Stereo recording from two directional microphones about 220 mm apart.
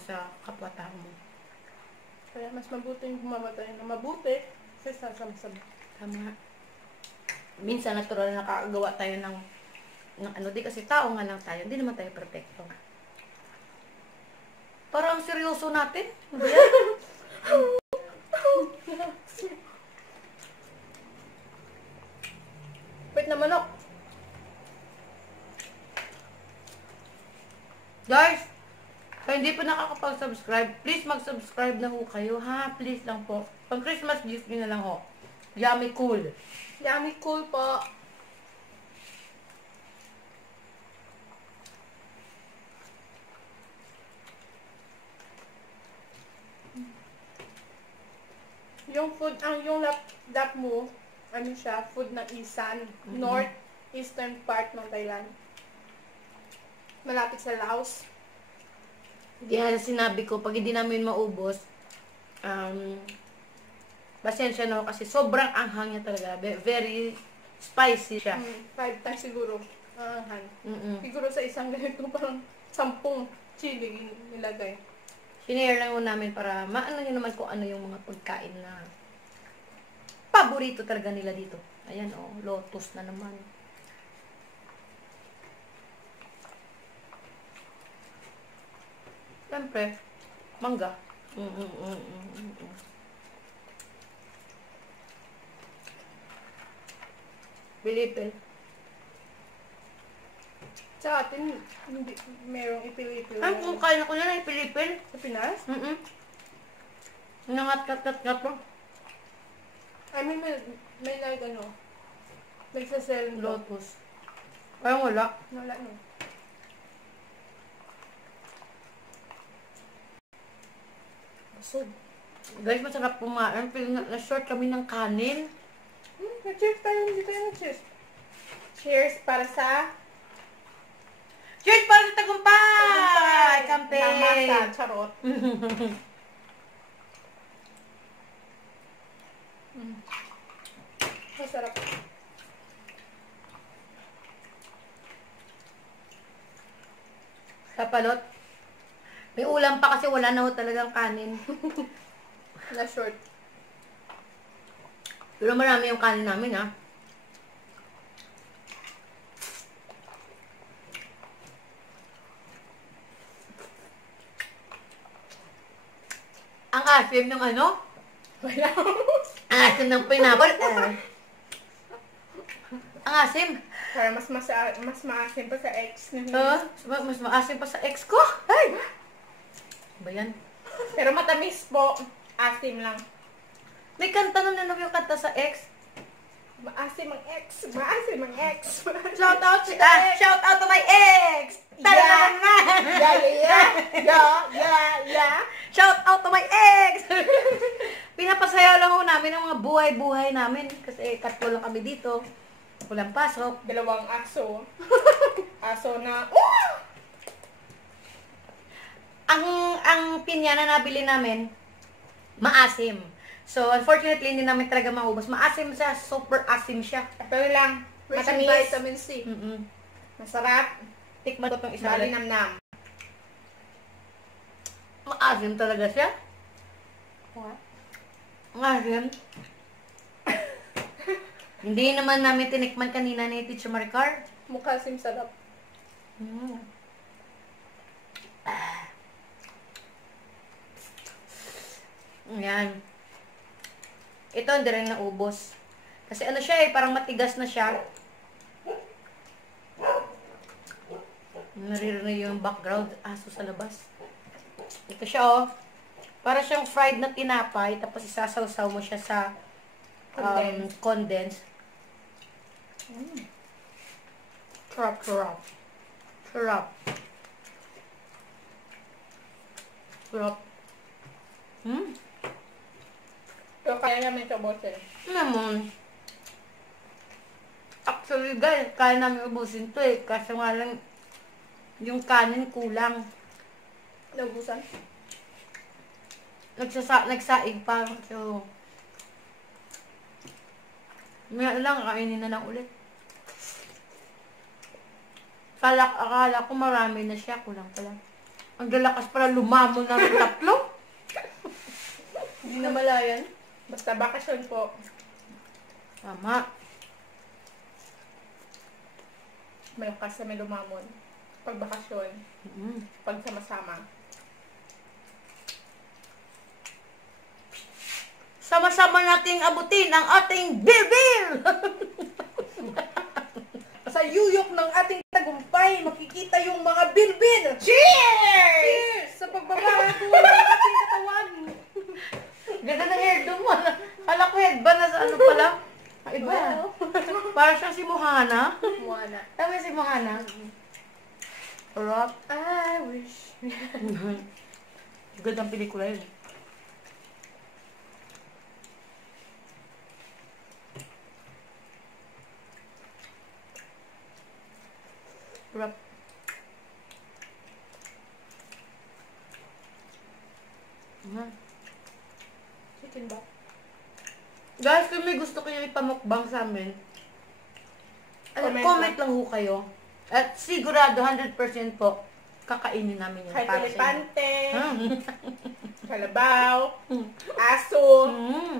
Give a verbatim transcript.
sa kapwa-tao mo. Kaya mas mabuti yung mamatay na mabuti kaysa sa masama. Tama. Minsan natural na nakagawa tayo ng, ng ano, di kasi tao nga lang tayo, hindi naman tayo perfecto. Parang seryoso natin. Ano yan? Wait na manok. Guys, kung hindi po nakakapag-subscribe, please mag-subscribe na ho kayo, ha? Please lang po. Pang Christmas gift nyo na lang ho. Yummy cool. Yummy cool po. Yung food, ang yung lap, lap mo, ano siya, food ng Isan, mm-hmm. north, eastern part ng Thailand. Malapit sa Laos. Kaya sinabi ko, pag hindi namin maubos, um, pasensya na kasi sobrang anghang niya talaga. Very spicy siya. Mm, five times siguro. Anghang. Mm -mm. Siguro sa isang ganito parang sampung chili nilagay. Sinare lang mo namin para maano nyo naman kung ano yung mga pagkain na paborito talaga nila dito. Ayan o, oh, lotus na naman. Siyempre, mangga. Mm -mm -mm -mm -mm. Pilipil. Sa atin, hindi, merong ipilipil. Ay, kung kaya ko na ipilipil. Sa Pinas? Mm-mm. Nangat-kat-kat-kat po. I mean, may, may like ano, nagsasell lotus. Parang wala. Wala no. So, guys, masarap pumaan. Pero na-short kami ng kanin. Hmm, na-cheers tayo. Hindi tayo na-cheers. Cheers para sa... Cheers para sa tagumpay! Kampe! Namasa, charot. mm. Masarap. Kapalot. May ulam pa kasi wala na ho talagang kanin. Na short. Pero marami yung kanin namin, ha. Ang asim ng ano? Wala. Ang asim ng pineapple. Uh, ang asim. Para mas mas mas maasim pa sa ex. Oo, uh, mas maasim pa sa ex ko. Ay! Ba yan? Pero matamis po. Asim lang. May kanta nun na yung kanta sa ex. Maasim ang ex. Maasim ang ex. Shout out si ah, shout out to my ex. Yeah. Yeah, yeah, yeah. Yeah, yeah, yeah. Shout out to my ex. Pinapasaya lang ho namin ang mga buhay-buhay namin kasi katlo lang kami dito. Walang pasok. Dalawang aso. Aso na... Oh! Ang, ang pinya na nabili namin, maasim. So, unfortunately, hindi namin talaga maubos. Maasim siya. Super asim siya. Pero lang, matamis. Vitamin C. Mm -mm. Masarap. Tikman ko itong isa. Malinamnam. Maasim talaga siya. What? Maasim. Hindi naman namin tinikman kanina ni Teacher Maricar. Mukha sim sarap. Mm. Ah. Ayan. Ito, hindi rin naubos. Kasi ano siya eh, parang matigas na siya. Naririnig yung background. Aso sa labas. Ito siya oh. Para siyang fried na tinapay. Tapos isasawsaw mo siya sa um, condensed. Mm. Sarap, sarap. Sarap. Sarap. Hmm? Pero kaya namin siya ubusin. Naman. Actually guys, kaya namin ubusin to eh. Kasi nga lang yung kanin kulang. Naubusan? Nagsasa nagsaig pa. So, may lang, kainin na lang ulit. Akala, akala ko marami na siya. Kulang pala. Ang galakas pala lumamon namin tatlo. Hindi na malayan. Basta bakasyon po. Tama. Malakas na may lumamon. Pag bakasyon. Mm-hmm. Pag sama-sama. Sama-sama nating abutin ang ating bibil! Sa yuyok ng ating tagumpay, makikita yung mga bilbil! Cheers! Cheers! Sa pagbabago ng ating katawan. Ganda ng hairdo mo. Hala ko headband na sa ano pala. Iba. Wow. Para siyang si Mohana. Mohana. Tama si Mohana. Rock. I wish. Gandang pelikula yun. Rock. Mm-hmm. Chicken ba? Guys, kung may gusto kayo ipamukbang sa amin, comment, comment lang ho kayo. At sigurado, one hundred percent po, kakainin namin yun. Kahit elepante, kalabaw, aso, mm.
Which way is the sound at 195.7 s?
Centre (ahead or behind).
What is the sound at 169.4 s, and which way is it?
A woman's voice, centre (ahead or behind).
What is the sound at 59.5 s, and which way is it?
Speech, centre (ahead or behind).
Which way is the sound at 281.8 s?
Centre (ahead or behind).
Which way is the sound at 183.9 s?
Centre (ahead or behind).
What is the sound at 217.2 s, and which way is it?
Speech, 20° right (ahead or behind).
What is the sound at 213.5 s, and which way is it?
A woman's voice, centre (ahead or behind).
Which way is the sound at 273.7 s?
20° right (ahead or behind).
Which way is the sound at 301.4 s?
Centre (ahead or behind).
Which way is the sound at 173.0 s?
Centre (ahead or behind).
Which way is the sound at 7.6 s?
5° left (ahead or behind).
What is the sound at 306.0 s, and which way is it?
A woman's voice, centre (ahead or behind).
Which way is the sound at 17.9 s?
Centre (ahead or behind).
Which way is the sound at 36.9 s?
15° left (ahead or behind).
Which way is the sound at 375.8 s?
20° right (ahead or behind).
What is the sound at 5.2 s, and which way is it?
Speech, 20° left (ahead or behind).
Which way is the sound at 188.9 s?
20° right (ahead or behind).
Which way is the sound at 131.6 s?
Centre (ahead or behind).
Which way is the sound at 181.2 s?
15° right (ahead or behind).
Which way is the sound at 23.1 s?
5° left (ahead or behind).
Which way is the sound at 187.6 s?
20° right (ahead or behind).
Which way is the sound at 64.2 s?
Centre (ahead or behind).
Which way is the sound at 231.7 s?
Centre (ahead or behind).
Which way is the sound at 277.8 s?
Centre (ahead or behind).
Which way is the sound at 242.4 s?
Centre (ahead or behind).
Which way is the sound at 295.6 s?
Centre (ahead or behind).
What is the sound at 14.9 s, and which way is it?
A woman's voice, centre (ahead or behind).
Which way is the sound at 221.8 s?
20° right (ahead or behind).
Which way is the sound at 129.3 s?
15° right (ahead or behind).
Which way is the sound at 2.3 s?
20° left (ahead or behind).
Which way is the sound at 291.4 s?
Centre (ahead or behind).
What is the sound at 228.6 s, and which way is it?
A woman's voice, centre (ahead or behind).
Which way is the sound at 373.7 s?
15° right (ahead or behind).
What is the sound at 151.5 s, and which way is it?
Speech, 15° left (ahead or behind).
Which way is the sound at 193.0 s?
10° right (ahead or behind).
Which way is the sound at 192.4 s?
Centre (ahead or behind).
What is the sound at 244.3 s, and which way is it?
Speech, centre (ahead or behind).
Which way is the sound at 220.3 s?
20° right (ahead or behind).